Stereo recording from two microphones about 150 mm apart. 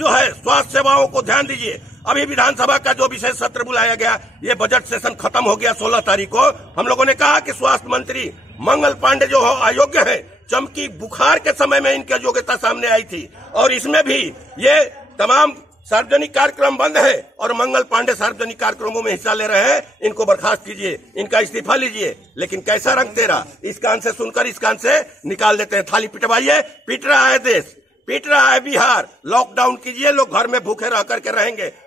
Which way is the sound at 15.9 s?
Centre (ahead or behind).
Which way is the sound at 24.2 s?
5° left (ahead or behind).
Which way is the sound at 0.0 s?
5° left (ahead or behind).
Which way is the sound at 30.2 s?
15° left (ahead or behind).